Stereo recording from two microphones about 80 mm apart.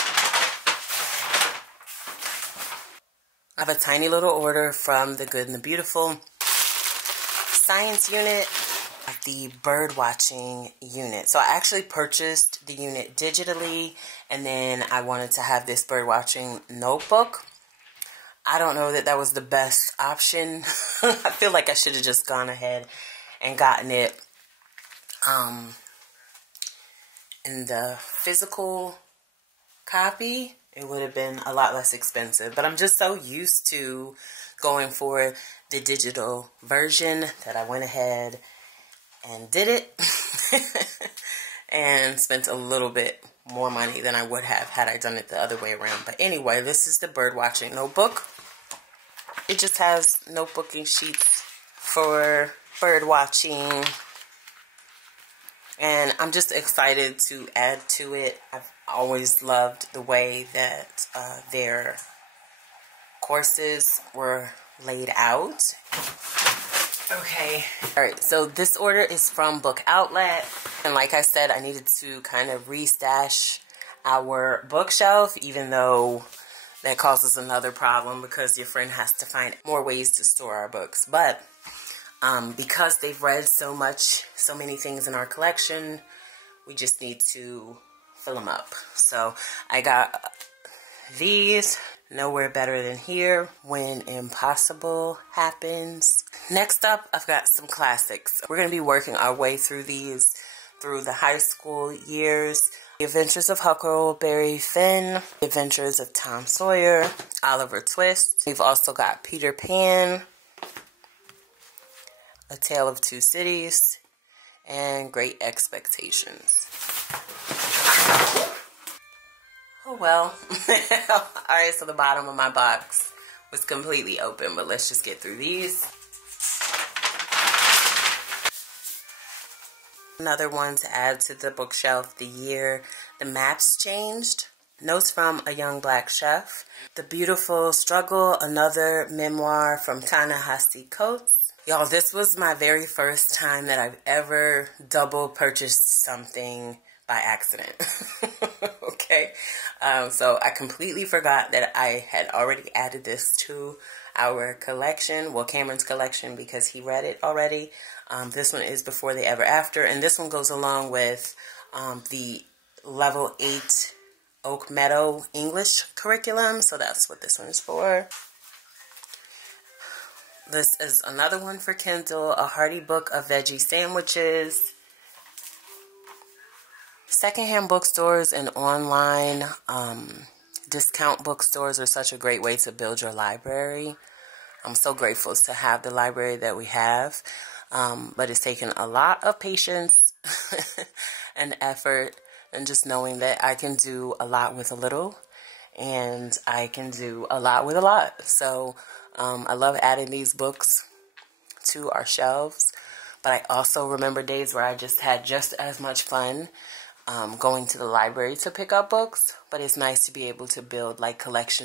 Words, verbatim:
I have a tiny little order from the Good and the Beautiful Science unit of the bird watching unit. So I actually purchased the unit digitally, and then I wanted to have this bird watching notebook. I don't know that that was the best option. I feel like I should have just gone ahead and gotten it um, in the physical copy. It would have been a lot less expensive, but I'm just so used to going for the digital version that I went ahead and did it and spent a little bit more money than I would have had I done it the other way around. But anyway, this is the bird watching notebook. It just has notebooking sheets for bird watching, and I'm just excited to add to it. I've always loved the way that uh, their courses were laid out. Okay. All right, so this order is from Book Outlet. And like I said, I needed to kind of restash our bookshelf, even though that causes another problem because your friend has to find more ways to store our books. But um, because they've read so much, so many things in our collection, we just need to fill them up. So I got these. Nowhere Better Than Here, When Impossible Happens. Next up, I've got some classics. We're going to be working our way through these through the high school years. The Adventures of Huckleberry Finn, The Adventures of Tom Sawyer, Oliver Twist. We've also got Peter Pan, A Tale of Two Cities, and Great Expectations. Oh well. Alright, so the bottom of my box was completely open, but let's just get through these. Another one to add to the bookshelf, The Year the Maps Changed, Notes from a Young Black Chef, The Beautiful Struggle, another memoir from Ta-Nehisi Coates. Y'all, this was my very first time that I've ever double purchased something by accident. Okay, um, so I completely forgot that I had already added this to our collection, well, Cameron's collection, because he read it already. Um, this one is Before the Ever After, and this one goes along with um, the level eight Oak Meadow English curriculum, so that's what this one is for. This is another one for Kindle, A Hearty Book of Veggie Sandwiches. Secondhand bookstores and online um, discount bookstores are such a great way to build your library. I'm so grateful to have the library that we have, um, but it's taken a lot of patience and effort, and just knowing that I can do a lot with a little, and I can do a lot with a lot. So um, I love adding these books to our shelves, but I also remember days where I just had just as much fun Um, going to the library to pick up books, but it's nice to be able to build like collections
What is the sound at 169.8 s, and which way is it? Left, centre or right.
Chicken, right.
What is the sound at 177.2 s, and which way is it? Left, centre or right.
Speech, right.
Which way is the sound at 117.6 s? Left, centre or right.
Centre.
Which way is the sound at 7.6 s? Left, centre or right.
Right.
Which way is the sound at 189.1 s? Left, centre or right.
Right.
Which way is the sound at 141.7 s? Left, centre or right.
Right.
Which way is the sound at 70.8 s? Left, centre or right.
Right.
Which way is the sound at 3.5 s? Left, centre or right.
Right.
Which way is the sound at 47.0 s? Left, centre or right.
Right.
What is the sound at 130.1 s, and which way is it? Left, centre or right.
Speech, right.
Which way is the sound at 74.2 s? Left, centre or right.
Right.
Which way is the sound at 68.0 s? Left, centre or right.
Right.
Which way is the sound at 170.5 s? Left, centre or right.
Right.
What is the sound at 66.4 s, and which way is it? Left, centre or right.
Dog, centre.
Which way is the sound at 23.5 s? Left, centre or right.
Right.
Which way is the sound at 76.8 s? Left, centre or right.
Right.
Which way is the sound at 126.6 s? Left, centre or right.
Centre.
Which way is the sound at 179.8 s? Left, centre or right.
Right.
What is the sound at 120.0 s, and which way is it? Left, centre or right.
Speech, right.